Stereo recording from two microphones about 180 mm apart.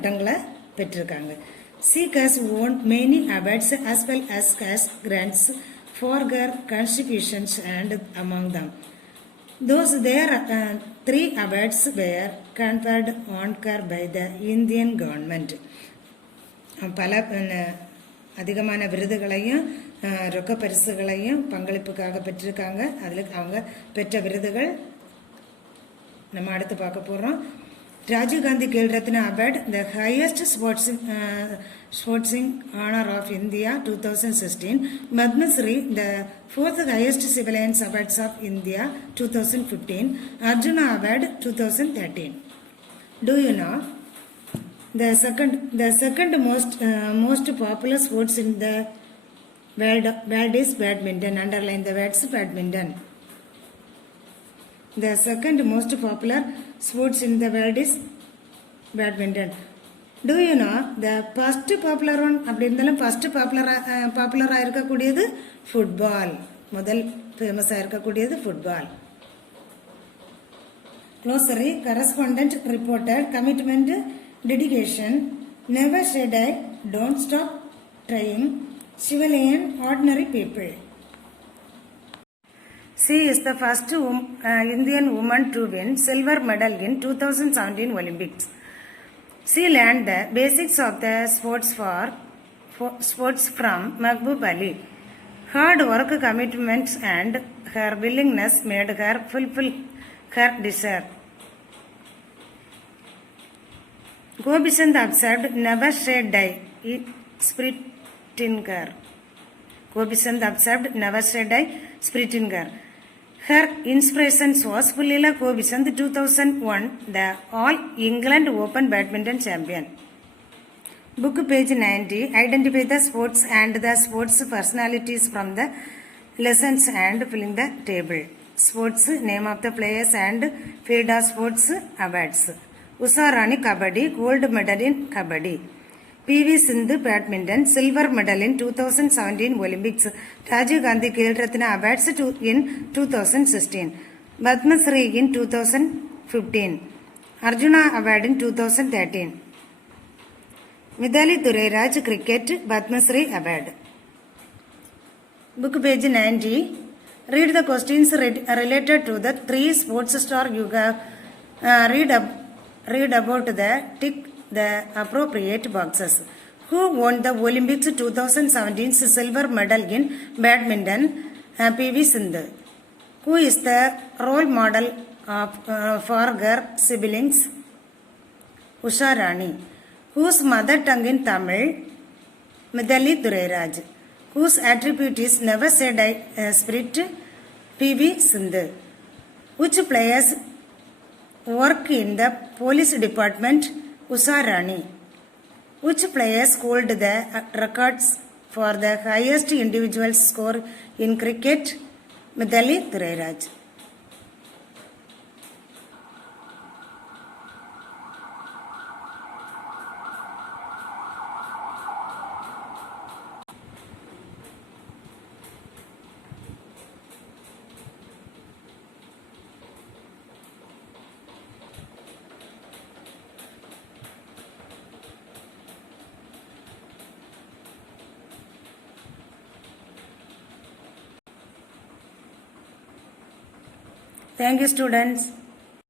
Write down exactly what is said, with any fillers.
பட்டங்களை பெற்றிருக்காங்க. She has won many awards as well as cash grants for her contributions, and among them, those there uh, three awards were conferred on her by the Indian government. பல அதிகமான விருதுகளையும் ரொக்க பரிசுகளையும் பங்களிப்புக்காக பெற்றிருக்காங்க. அதில் அவங்க பெற்ற விருதுகள் நம்ம அடுத்து பார்க்க போகிறோம். Rajiv Gandhi Khel Ratna Award, the highest sports uh, sporting honor of India twenty sixteen. Padma Shri, the fourth highest civilian awards of India twenty fifteen. Arjuna Award twenty thirteen. Do you know the second the second most uh, most popular sports in the world, world is badminton? Underline the words badminton. The second most popular sports in the world is badminton. Do you know the first popular one? அப்படி இருந்தாலும் first popular பாப்புலரா இருக்கக்கூடியது football. முதல் ஃபேமஸா இருக்கக்கூடியது football. Glossary, correspondent, reported, commitment, dedication, never say die, don't stop trying, civilian, ordinary people. She is the first uh, Indian woman to win silver medal in twenty seventeen Olympics. She learned the basics of the sports for, for sports from Mahbub Ali. Hard work, commitments, and her willingness made her fulfill her desire. Gopi Chand observed, "Never say die," spirit in her. Gopi Chand observed, "Never say die," spirit in her. Her inspiration was Pulila Gopi Chand, two thousand one, the All England Open Badminton Champion. Book page ninety. Identify the sports and the sports personalities from the lessons and fill in the table. Sports, name of the players and field of sports awards. Usha Rani Kabaddi, gold medal in Kabaddi. P V Sindhu badminton, silver medal in twenty seventeen Olympics. Rajiv Gandhi Khel Ratna Awards in twenty sixteen. Padma Shri in twenty fifteen. Arjuna Award in twenty thirteen. Mithali Thurairaj Cricket Padma Shri Award. Book page ninety. Read the questions related to the three sports star you have. Uh, read, ab read about the tick the appropriate boxes. Who won the Olympics twenty seventeen silver medal in badminton? uh, P V Sindhu. Who is the role model of, uh, for her siblings? Usha Rani. Whose mother tongue in Tamil? Mithali Thurairaj. Whose attribute is never say die uh, spirit? P V Sindhu. Which players work in the police department? Usha Rani. Which players hold the records for the highest individual score in cricket? Mithali Thurairaj. Thank you, students.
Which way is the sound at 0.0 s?
50° left (ahead or behind).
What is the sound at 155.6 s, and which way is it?
A woman's voice, 5° right (ahead or behind).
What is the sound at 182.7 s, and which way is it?
A woman's voice, 5° right (ahead or behind).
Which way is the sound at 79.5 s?
55° left (ahead or behind).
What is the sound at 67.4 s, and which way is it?
A woman's voice, 45° left (ahead or behind).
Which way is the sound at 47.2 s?
40° left (ahead or behind).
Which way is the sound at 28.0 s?
50° left (ahead or behind).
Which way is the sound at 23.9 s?
60° left (ahead or behind).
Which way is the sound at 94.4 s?
5° right (ahead or behind).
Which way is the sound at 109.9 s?
5° right (ahead or behind).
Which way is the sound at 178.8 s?
Centre (ahead or behind).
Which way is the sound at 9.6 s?
45° left (ahead or behind).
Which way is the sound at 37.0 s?
50° left (ahead or behind).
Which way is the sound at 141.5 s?
Centre (ahead or behind).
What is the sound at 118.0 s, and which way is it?
A woman's voice, 5° right (ahead or behind).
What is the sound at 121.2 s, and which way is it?
A woman's voice, 5° right (ahead or behind).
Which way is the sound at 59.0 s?
50° left (ahead or behind).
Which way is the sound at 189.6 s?
10° right (ahead or behind).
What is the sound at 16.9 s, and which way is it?
A woman's voice, 50° left (ahead or behind).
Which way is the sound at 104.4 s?
5° right (ahead or behind).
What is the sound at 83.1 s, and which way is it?
A woman's voice, 10° right (ahead or behind).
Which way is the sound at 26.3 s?
55° left (ahead or behind).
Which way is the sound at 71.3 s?
55° left (ahead or behind).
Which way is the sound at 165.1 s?
10° right (ahead or behind).